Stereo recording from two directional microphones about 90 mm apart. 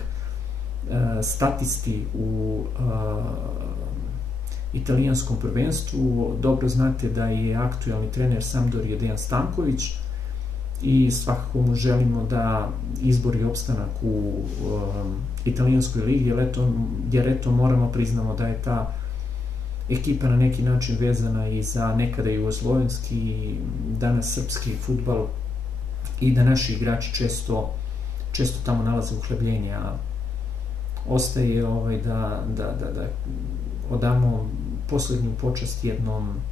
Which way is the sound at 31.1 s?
35° right (ahead or behind).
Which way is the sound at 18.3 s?
35° right (ahead or behind).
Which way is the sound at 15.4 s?
35° right (ahead or behind).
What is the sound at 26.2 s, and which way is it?
Speech, 35° right (ahead or behind).